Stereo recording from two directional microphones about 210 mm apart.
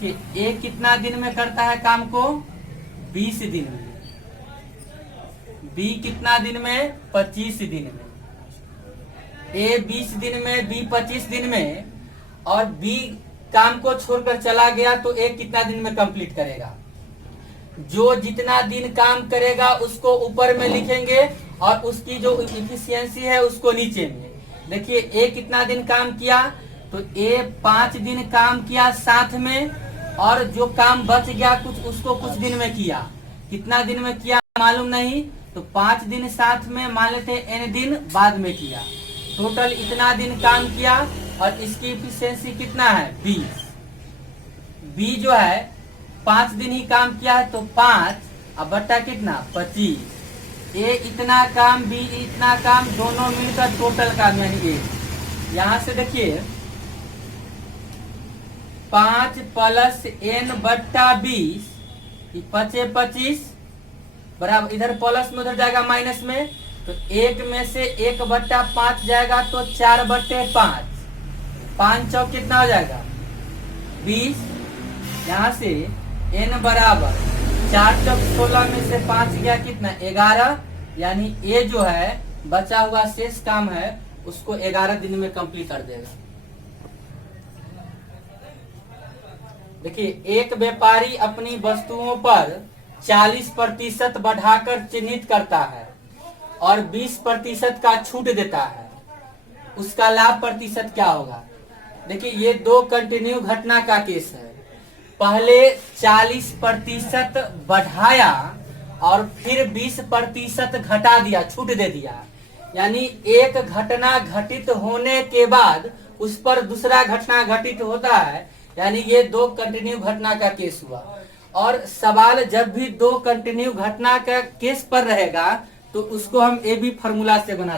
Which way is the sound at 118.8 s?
20° right (ahead or behind).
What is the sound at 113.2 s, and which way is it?
Speech, 15° right (ahead or behind).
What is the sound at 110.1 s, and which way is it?
Speech, 15° right (ahead or behind).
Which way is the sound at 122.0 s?
15° right (ahead or behind).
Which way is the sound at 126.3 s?
15° left (ahead or behind).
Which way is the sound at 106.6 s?
10° right (ahead or behind).